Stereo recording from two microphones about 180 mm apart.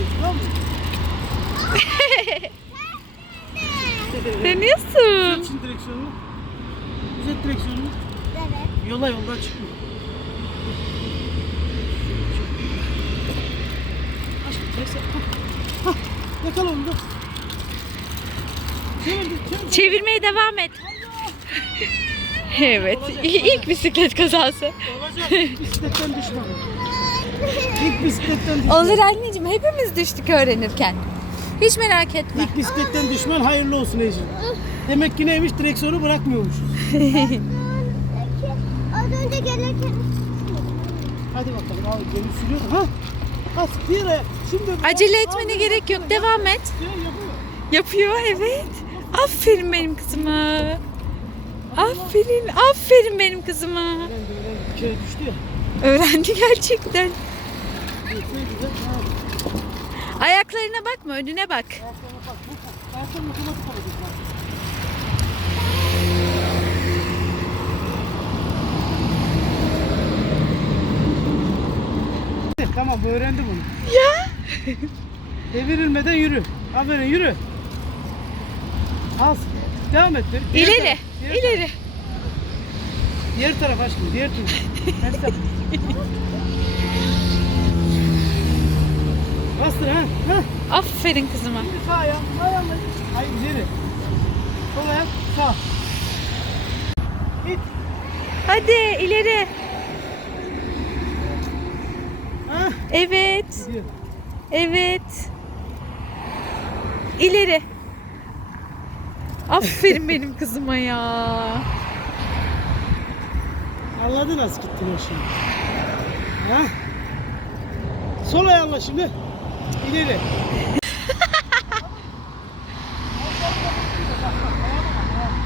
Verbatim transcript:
Deniyorsun. Seçin direksiyonu. Düzelt direksiyonu. Evet. Yola yoldan çıkmıyor. Aşkım çekse. Hah. Yakala onu da. Çevir, çevir. Çevirmeye devam et. Evet. Olacak, ilk olacak. Bisiklet kazası. Olacak. İlk bisikletten düşman. İlk bisikletten düşman. Olur anneciğim, hepimiz düştük öğrenirken. Hiç merak etme. İlk bisikletten düşman hayırlı olsun Ecin. Demek ki neymiş, direksiyonu bırakmıyormuşuz. Az önce gelirken. Hadi bakalım, al geri sürüyorum. Ha? Bas bir ayak. Şimdi acele etmene gerek yok, devam et. Yapıyor. Yapıyor, evet. Aferin benim kızıma. Aferin, aferin benim kızıma. Öğrendi, öğrendi. Bir kere düştü ya. Öğrendi gerçekten. Ayaklarına bakma, önüne bak. Ayaklarına bak. Ayaklarına otomatik olacak. Tamam, bu öğrendi bunu. Ya. Devirilmeden yürü. Aferin, yürü. Al. Devam et. Diğer İleri. Taraf, diğer ileri. Taraf. Diğer taraf aşkım. Diğer taraf. Bastır ha. ha. Aferin kızıma. Şimdi sağ ayağım. Sağ ayağım. Hayır, ileri. Sol ayak. Sağ. İt. Hadi ileri. Ha. Evet. Gidiyor. Evet. İleri. Aferin benim kızıma ya. Anladın nasıl gittin o şimdi? Ha? Sol ayağınla şimdi. İleri.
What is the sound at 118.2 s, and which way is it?
Speech, 90° left.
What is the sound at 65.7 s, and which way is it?
Vehicle, 55° left (ahead or behind).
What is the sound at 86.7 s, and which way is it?
Vehicle, 50° left (ahead or behind).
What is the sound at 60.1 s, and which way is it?
Speech, 15° left (ahead or behind).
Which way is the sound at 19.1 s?
15° left (ahead or behind).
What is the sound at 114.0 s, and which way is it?
Speech, 90° left.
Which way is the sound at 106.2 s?
55° left (ahead or behind).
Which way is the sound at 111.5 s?
50° left (ahead or behind).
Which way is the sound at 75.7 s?
70° left (ahead or behind).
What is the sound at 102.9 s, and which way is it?
Speech, 15° left (ahead or behind).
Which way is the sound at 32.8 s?
35° left (ahead or behind).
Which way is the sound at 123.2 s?
50° left (ahead or behind).